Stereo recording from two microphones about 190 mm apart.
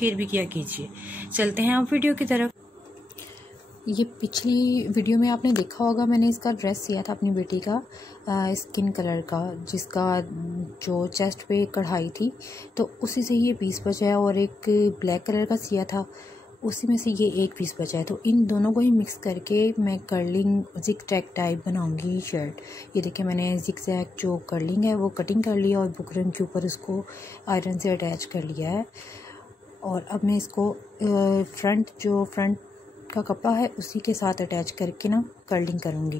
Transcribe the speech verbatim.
Share भी किया कीजिए। चलते हैं आप वीडियो की तरफ। ये पिछली वीडियो में आपने देखा होगा, मैंने इसका ड्रेस सिया था अपनी बेटी का स्किन कलर का, जिसका जो चेस्ट पे कढ़ाई थी, तो उसी से ये पीस बचा है। और एक ब्लैक कलर का सिया था, उसी में से ये एक पीस बचा है। तो इन दोनों को ही मिक्स करके मैं कर्लिंग जिग टैग टाइप बनाऊंगी शर्ट। ये देखिए, मैंने जिग टैग जो कर्लिंग है वो कटिंग कर लिया और बुकरम के ऊपर उसको आयरन से अटैच कर लिया है। और अब मैं इसको फ्रंट जो फ्रंट का कपड़ा है उसी के साथ अटैच करके ना कर्लिंग करूँगी।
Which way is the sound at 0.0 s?
10° right (ahead or behind).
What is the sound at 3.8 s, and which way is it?
Speech, 25° left (ahead or behind).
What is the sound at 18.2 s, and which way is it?
A woman's voice, 15° left (ahead or behind).